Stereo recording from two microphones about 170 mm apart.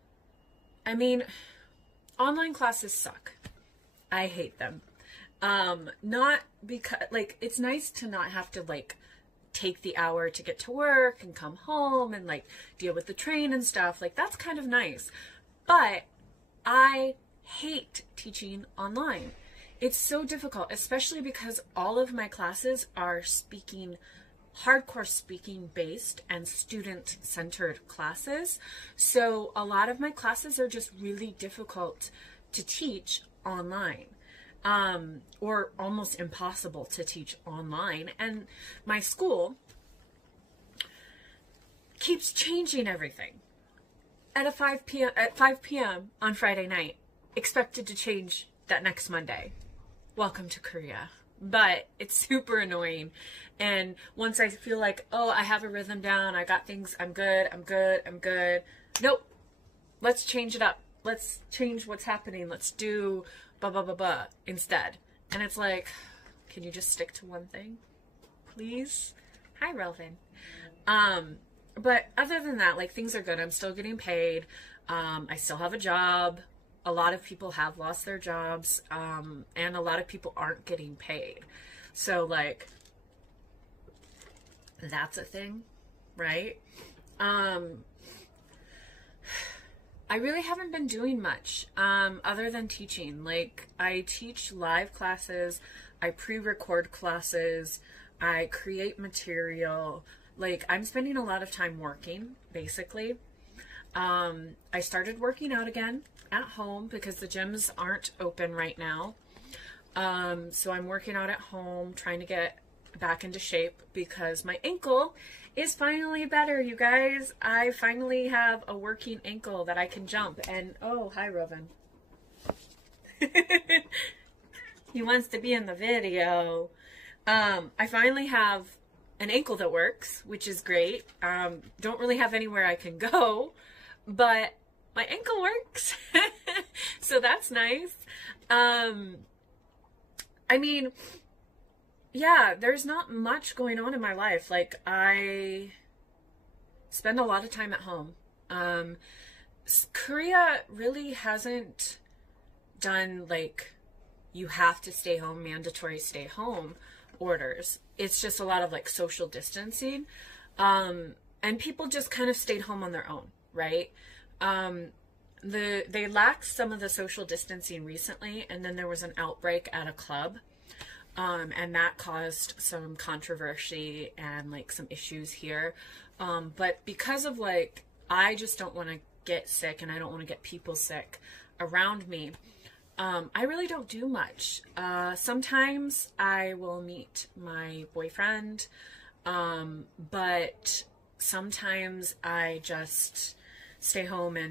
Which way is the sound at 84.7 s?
10° right (ahead or behind).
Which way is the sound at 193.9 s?
5° right (ahead or behind).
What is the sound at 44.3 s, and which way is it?
A woman's voice, 10° right (ahead or behind).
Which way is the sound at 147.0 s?
10° right (ahead or behind).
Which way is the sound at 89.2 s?
10° right (ahead or behind).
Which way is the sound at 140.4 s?
10° right (ahead or behind).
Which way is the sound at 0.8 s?
Centre (ahead or behind).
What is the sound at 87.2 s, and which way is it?
Speech, 10° right (ahead or behind).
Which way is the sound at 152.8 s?
5° right (ahead or behind).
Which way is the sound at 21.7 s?
5° right (ahead or behind).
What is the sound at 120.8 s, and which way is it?
Speech, 15° right (ahead or behind).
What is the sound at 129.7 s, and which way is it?
Speech, 5° right (ahead or behind).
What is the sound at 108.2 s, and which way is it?
Speech, centre (ahead or behind).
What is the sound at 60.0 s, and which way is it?
A woman's voice, 5° right (ahead or behind).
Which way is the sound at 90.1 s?
10° right (ahead or behind).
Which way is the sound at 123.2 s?
10° right (ahead or behind).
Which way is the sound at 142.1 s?
10° right (ahead or behind).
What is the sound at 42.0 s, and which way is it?
A woman's voice, 5° right (ahead or behind).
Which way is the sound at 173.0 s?
Centre (ahead or behind).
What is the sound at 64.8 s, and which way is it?
A woman's voice, 5° right (ahead or behind).